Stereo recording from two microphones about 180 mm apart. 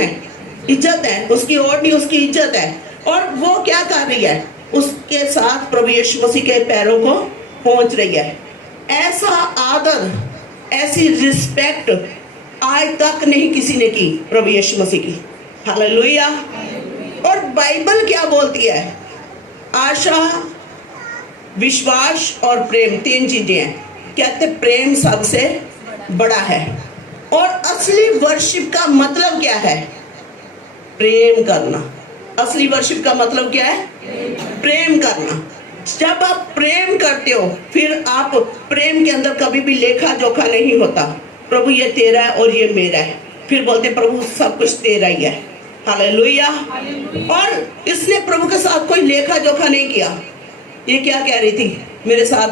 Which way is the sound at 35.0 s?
85° left.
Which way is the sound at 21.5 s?
90° left.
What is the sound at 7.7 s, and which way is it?
Speech, 85° left.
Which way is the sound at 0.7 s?
90° left.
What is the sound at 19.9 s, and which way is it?
A woman's voice, 90° left.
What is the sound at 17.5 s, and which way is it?
Speech, 90° left.